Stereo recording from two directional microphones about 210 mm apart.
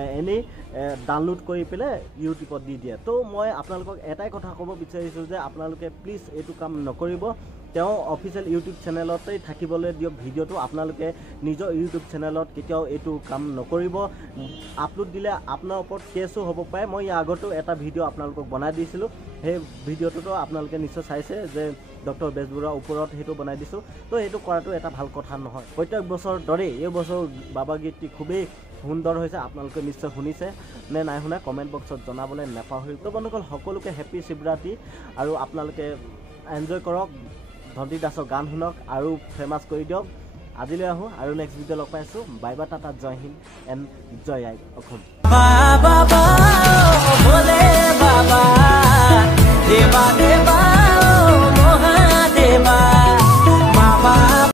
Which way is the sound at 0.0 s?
5° right (ahead or behind).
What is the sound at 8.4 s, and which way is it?
A man's voice, 5° right (ahead or behind).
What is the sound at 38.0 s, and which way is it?
Speech, 5° right (ahead or behind).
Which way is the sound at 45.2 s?
Centre (ahead or behind).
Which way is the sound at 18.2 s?
10° right (ahead or behind).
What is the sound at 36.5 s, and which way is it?
Speech, 5° right (ahead or behind).